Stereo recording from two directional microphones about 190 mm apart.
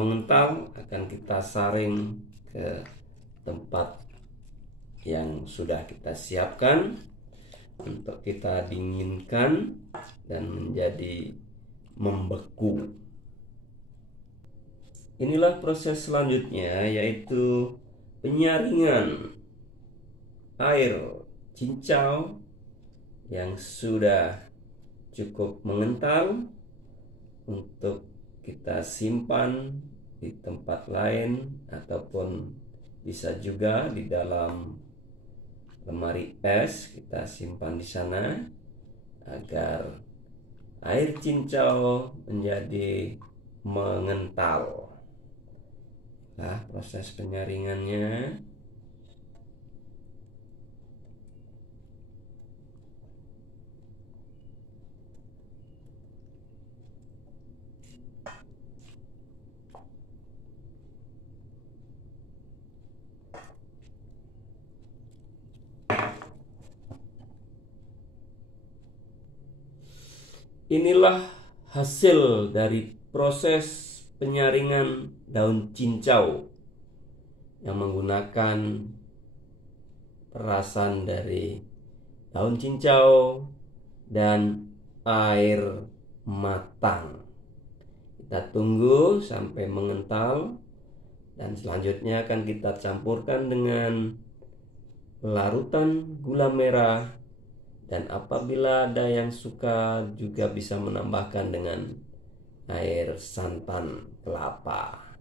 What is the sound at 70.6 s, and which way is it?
Speech, 25° left (ahead or behind).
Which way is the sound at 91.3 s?
30° left (ahead or behind).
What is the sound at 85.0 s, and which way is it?
Speech, 30° left (ahead or behind).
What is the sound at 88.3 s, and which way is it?
Speech, 30° left (ahead or behind).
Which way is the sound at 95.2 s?
30° left (ahead or behind).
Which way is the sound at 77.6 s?
30° left (ahead or behind).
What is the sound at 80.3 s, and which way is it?
Speech, 30° left (ahead or behind).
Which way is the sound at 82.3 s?
30° left (ahead or behind).